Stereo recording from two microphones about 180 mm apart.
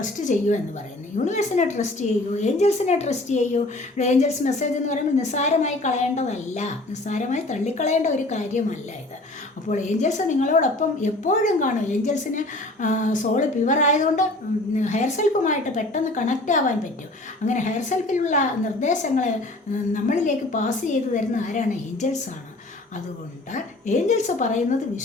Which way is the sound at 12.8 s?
45° left (ahead or behind).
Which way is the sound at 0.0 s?
45° left (ahead or behind).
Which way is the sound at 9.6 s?
45° left (ahead or behind).